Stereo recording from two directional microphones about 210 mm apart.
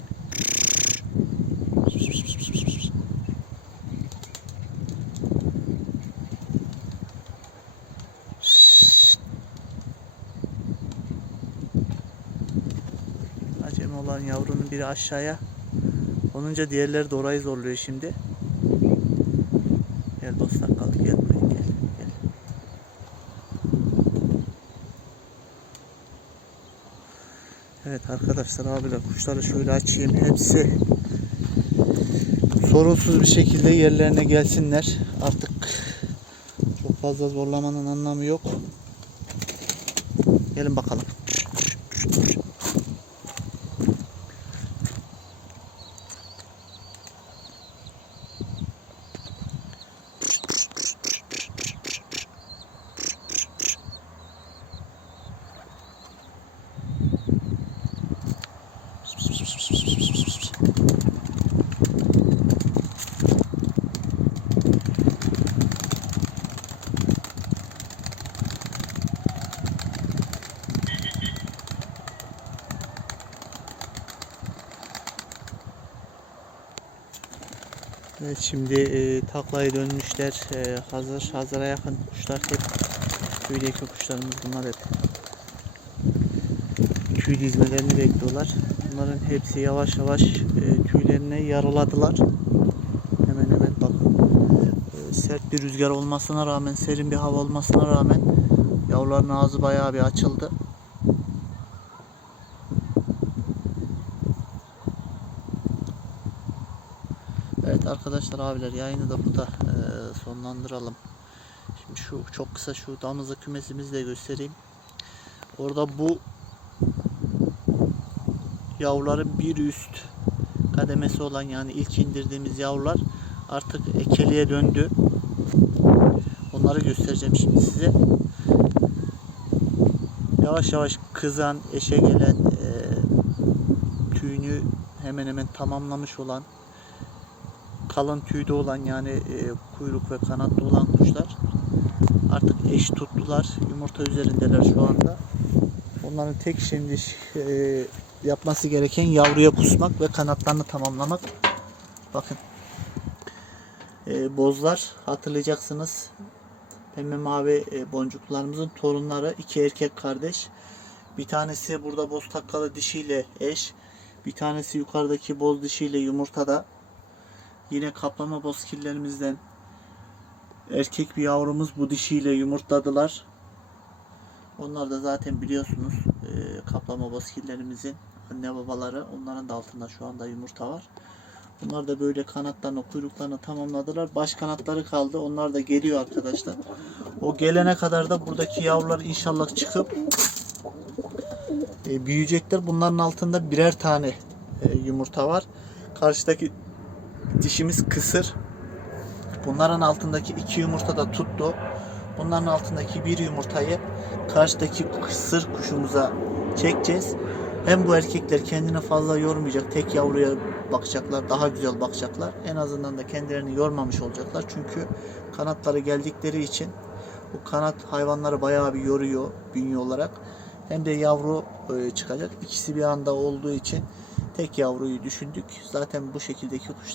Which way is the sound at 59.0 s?
10° left (ahead or behind).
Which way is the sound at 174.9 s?
Centre (ahead or behind).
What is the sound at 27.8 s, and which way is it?
Speech, 10° right (ahead or behind).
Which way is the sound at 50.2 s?
20° right (ahead or behind).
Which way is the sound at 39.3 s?
50° right (ahead or behind).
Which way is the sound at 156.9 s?
5° right (ahead or behind).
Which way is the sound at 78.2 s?
Centre (ahead or behind).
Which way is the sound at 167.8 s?
5° right (ahead or behind).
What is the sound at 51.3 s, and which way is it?
Mechanisms, centre (ahead or behind).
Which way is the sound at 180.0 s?
Centre (ahead or behind).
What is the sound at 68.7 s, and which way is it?
Engine, 5° right (ahead or behind).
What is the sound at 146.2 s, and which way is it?
Speech, 15° right (ahead or behind).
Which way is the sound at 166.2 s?
15° right (ahead or behind).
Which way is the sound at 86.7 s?
50° left (ahead or behind).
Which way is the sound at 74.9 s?
Centre (ahead or behind).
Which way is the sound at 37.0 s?
35° right (ahead or behind).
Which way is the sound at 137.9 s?
5° right (ahead or behind).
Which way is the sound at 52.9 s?
10° right (ahead or behind).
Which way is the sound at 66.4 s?
10° left (ahead or behind).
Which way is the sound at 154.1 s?
5° right (ahead or behind).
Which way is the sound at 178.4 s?
5° right (ahead or behind).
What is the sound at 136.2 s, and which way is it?
Speech, 5° right (ahead or behind).